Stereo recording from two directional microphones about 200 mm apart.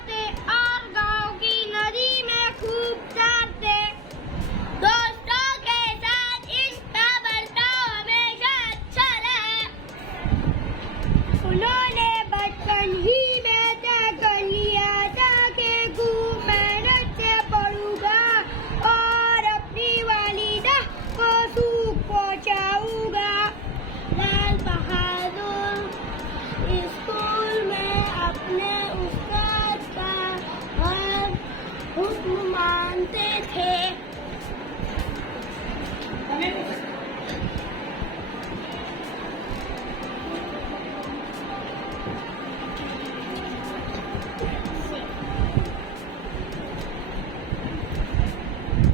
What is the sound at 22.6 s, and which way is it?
Child singing, 10° right (ahead or behind).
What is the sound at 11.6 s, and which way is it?
Child singing, 10° right (ahead or behind).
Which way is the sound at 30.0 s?
15° left (ahead or behind).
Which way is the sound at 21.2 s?
15° right (ahead or behind).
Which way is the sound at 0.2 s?
Centre (ahead or behind).